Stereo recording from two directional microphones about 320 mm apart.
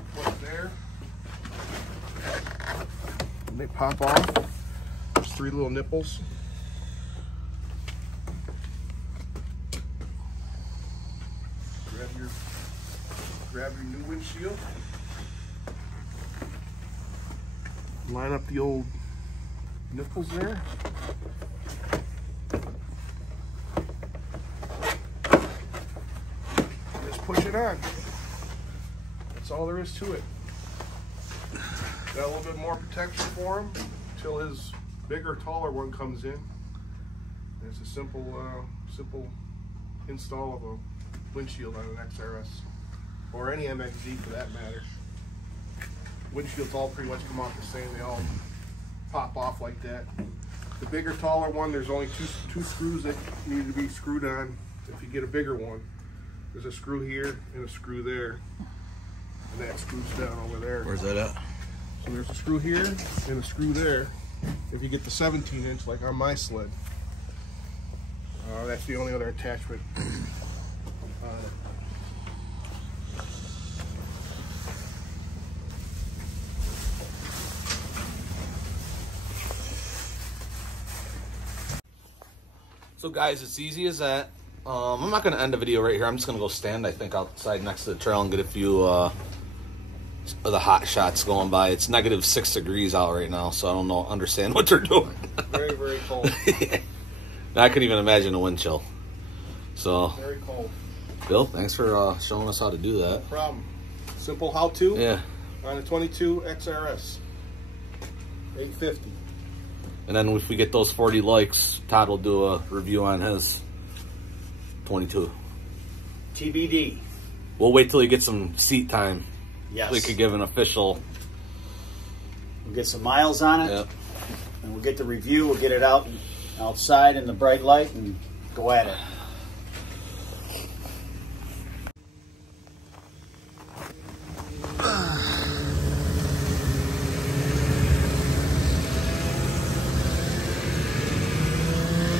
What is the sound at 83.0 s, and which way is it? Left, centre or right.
Speech, centre.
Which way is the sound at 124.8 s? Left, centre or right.
Centre.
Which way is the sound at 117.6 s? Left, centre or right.
Centre.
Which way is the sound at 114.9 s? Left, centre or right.
Centre.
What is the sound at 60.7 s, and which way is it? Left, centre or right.
Speech, centre.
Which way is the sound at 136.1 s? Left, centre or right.
Centre.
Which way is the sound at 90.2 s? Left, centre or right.
Centre.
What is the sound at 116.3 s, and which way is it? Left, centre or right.
Speech, centre.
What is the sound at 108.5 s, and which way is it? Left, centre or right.
Speech, centre.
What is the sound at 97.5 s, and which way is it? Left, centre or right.
Speech, centre.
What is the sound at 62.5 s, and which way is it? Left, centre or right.
Speech, centre.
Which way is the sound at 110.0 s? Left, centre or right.
Centre.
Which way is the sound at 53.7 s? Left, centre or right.
Centre.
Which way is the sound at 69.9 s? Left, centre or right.
Centre.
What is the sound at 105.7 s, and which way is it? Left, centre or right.
Speech, centre.